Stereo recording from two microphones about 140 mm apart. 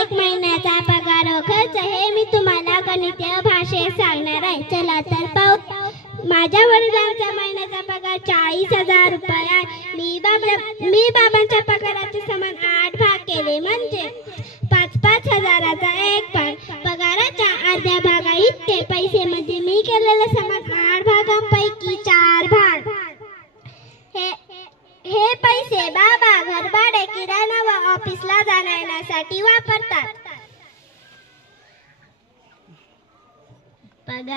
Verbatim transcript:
एक महिन्याचा पगार व खर्च हे मी तुम्हाला गणितीय भाषेत सांगणार आहे. चला तर पाहू. माझ्या वडिलांचा महिन्याचा पगार चाळीस हजार रुपये आहे. मी बाबा मी बाबांच्या पगाराचे समान आठ भाग केले म्हणजे पाच पाच हजाराचा एक भाग. पगाराच्या अर्ध्या भागा इतके पैसे म्हणजे मी केलेले समान आठ भागांपैकी चार भाग. हे हे पैसे बाबा घरभाडे, किराणा व ऑफिसला जाण्यासाठी वापरतात.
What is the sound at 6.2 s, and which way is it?
Speech, 60° left (ahead or behind).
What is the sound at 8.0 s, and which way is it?
Child singing, 60° left (ahead or behind).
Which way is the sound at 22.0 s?
75° left (ahead or behind).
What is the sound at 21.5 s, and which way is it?
Child singing, 60° left (ahead or behind).